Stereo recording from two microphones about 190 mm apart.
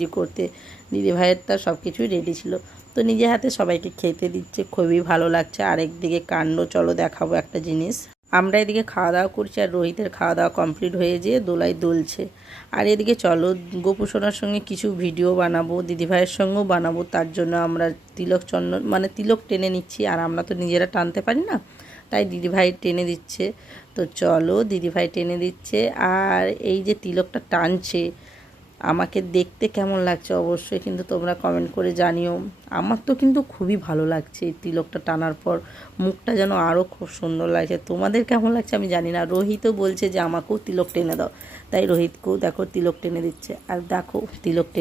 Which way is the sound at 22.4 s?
5° left (ahead or behind).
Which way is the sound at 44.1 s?
Centre (ahead or behind).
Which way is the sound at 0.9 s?
5° left (ahead or behind).